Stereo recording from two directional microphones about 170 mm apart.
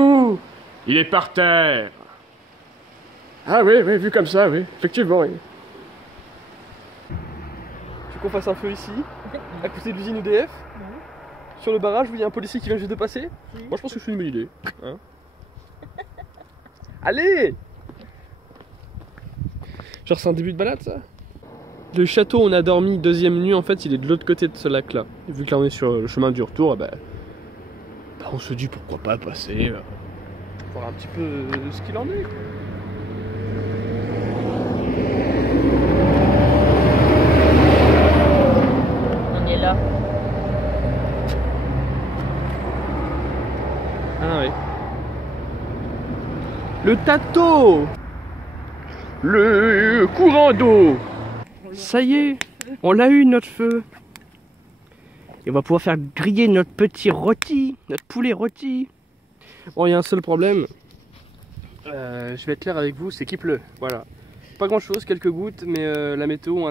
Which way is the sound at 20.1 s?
55° right (ahead or behind).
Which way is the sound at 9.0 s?
Centre (ahead or behind).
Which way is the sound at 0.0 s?
25° right (ahead or behind).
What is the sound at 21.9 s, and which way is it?
A man's voice, 40° right (ahead or behind).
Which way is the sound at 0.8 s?
30° right (ahead or behind).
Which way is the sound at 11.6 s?
20° right (ahead or behind).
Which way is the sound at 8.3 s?
10° right (ahead or behind).